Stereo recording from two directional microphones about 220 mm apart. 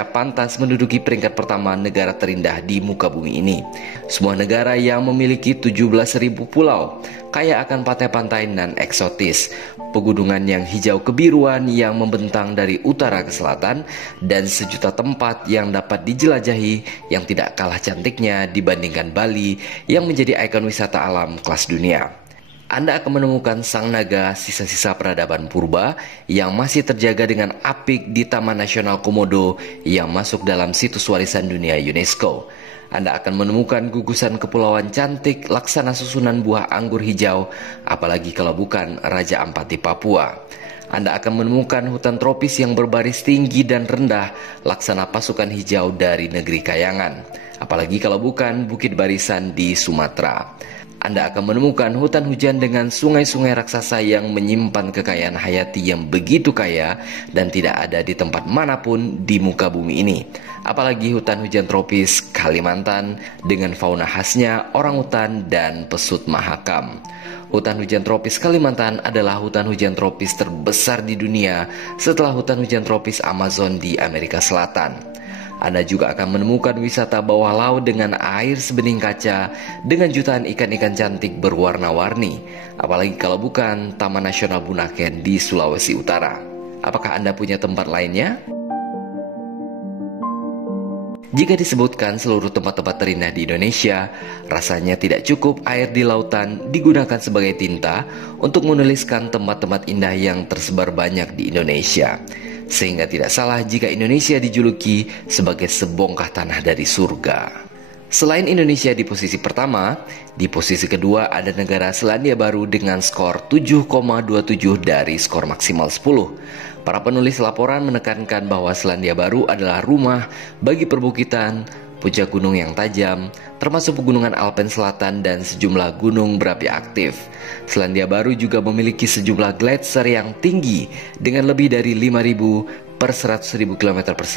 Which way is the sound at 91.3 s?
50° right (ahead or behind).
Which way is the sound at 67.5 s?
50° right (ahead or behind).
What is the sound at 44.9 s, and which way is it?
A man's voice, 50° right (ahead or behind).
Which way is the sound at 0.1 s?
50° right (ahead or behind).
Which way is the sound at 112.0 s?
50° right (ahead or behind).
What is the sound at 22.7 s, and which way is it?
Speech, 50° right (ahead or behind).